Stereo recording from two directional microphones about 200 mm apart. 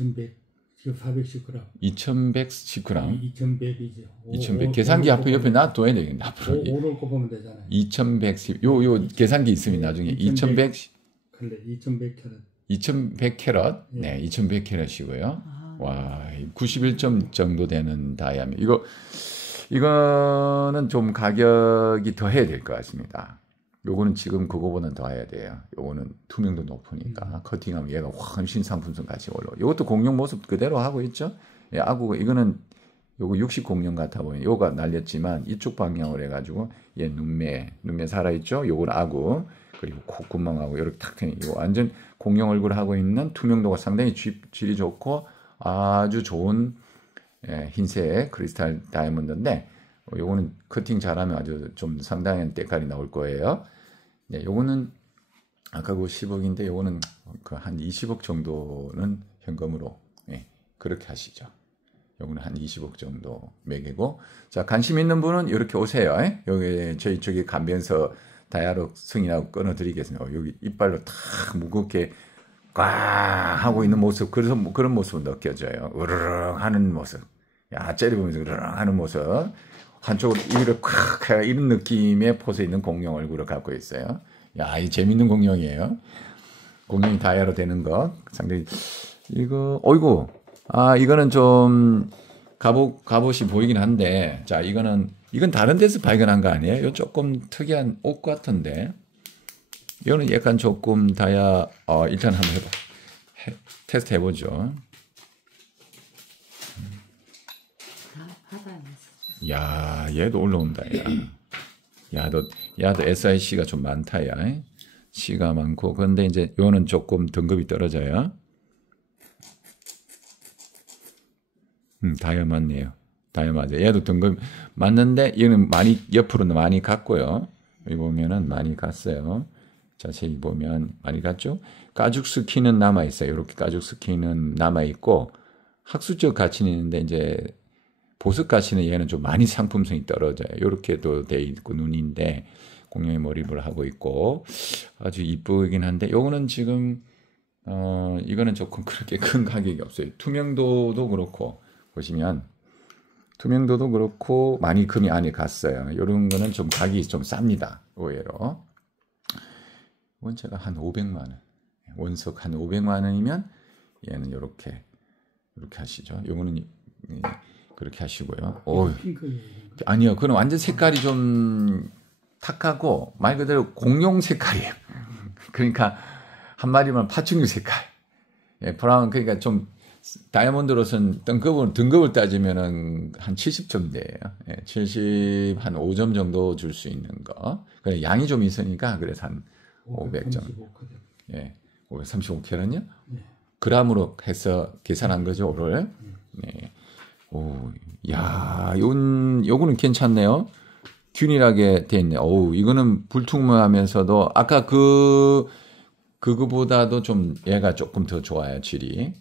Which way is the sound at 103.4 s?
45° right (ahead or behind).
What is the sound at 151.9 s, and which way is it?
Speech, 20° right (ahead or behind).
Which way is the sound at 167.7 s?
25° right (ahead or behind).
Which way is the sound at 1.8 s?
35° right (ahead or behind).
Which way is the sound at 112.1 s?
40° right (ahead or behind).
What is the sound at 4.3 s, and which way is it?
Speech, 35° right (ahead or behind).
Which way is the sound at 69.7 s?
15° right (ahead or behind).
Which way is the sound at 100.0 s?
40° right (ahead or behind).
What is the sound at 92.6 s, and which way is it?
Speech, 35° right (ahead or behind).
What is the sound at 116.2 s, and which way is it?
Speech, 45° right (ahead or behind).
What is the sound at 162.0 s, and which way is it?
Speech, 20° right (ahead or behind).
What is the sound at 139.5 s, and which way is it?
Speech, 30° right (ahead or behind).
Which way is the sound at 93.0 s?
35° right (ahead or behind).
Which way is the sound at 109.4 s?
40° right (ahead or behind).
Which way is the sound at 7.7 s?
30° right (ahead or behind).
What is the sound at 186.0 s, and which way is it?
Speech, 25° right (ahead or behind).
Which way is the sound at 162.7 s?
15° right (ahead or behind).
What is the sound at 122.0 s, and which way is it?
Speech, 40° right (ahead or behind).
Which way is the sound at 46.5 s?
15° right (ahead or behind).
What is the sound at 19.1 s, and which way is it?
Speech, 15° right (ahead or behind).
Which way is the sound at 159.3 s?
20° right (ahead or behind).